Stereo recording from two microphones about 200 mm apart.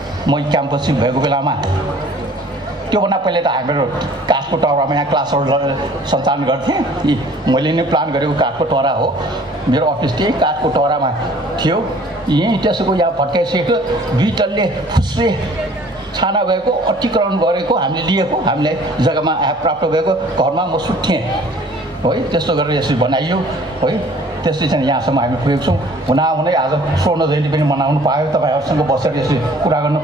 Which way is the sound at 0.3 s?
20° right (ahead or behind).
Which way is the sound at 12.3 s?
20° right (ahead or behind).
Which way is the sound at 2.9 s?
20° right (ahead or behind).